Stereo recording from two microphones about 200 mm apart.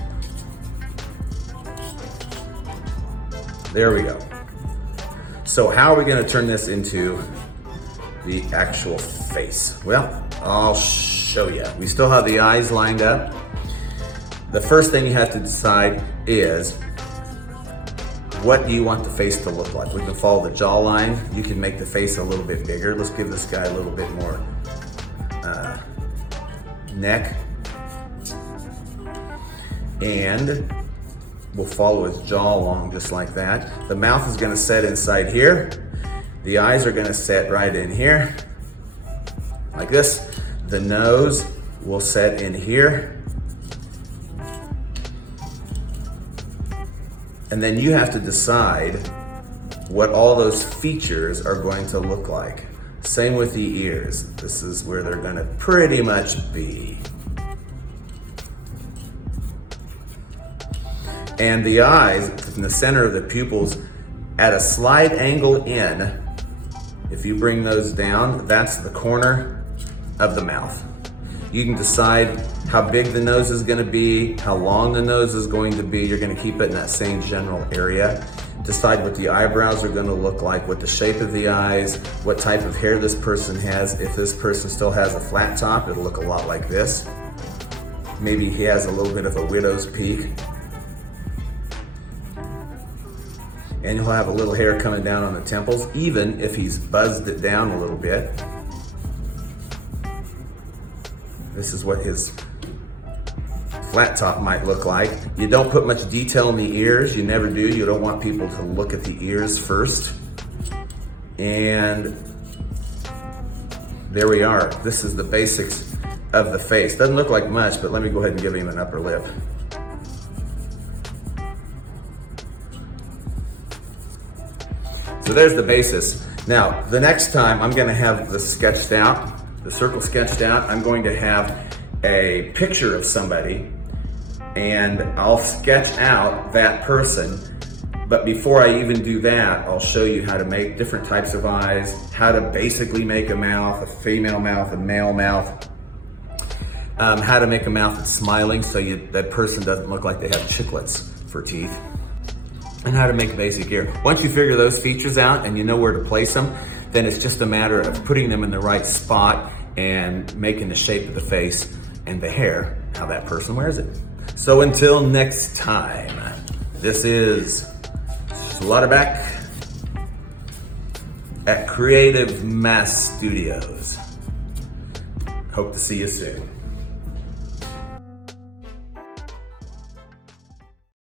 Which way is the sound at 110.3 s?
Centre (ahead or behind).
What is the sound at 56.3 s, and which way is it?
Speech, 10° right (ahead or behind).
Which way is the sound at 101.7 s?
10° right (ahead or behind).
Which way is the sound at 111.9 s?
10° right (ahead or behind).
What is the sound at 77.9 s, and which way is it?
Speech, 20° left (ahead or behind).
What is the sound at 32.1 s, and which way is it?
Speech, 10° right (ahead or behind).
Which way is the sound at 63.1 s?
10° right (ahead or behind).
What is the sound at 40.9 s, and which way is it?
Speech, 20° left (ahead or behind).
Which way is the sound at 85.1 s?
10° right (ahead or behind).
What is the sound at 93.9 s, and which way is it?
Speech, 20° left (ahead or behind).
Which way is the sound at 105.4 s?
10° right (ahead or behind).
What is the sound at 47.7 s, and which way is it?
Speech, 10° right (ahead or behind).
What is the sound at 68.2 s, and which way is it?
Speech, 10° right (ahead or behind).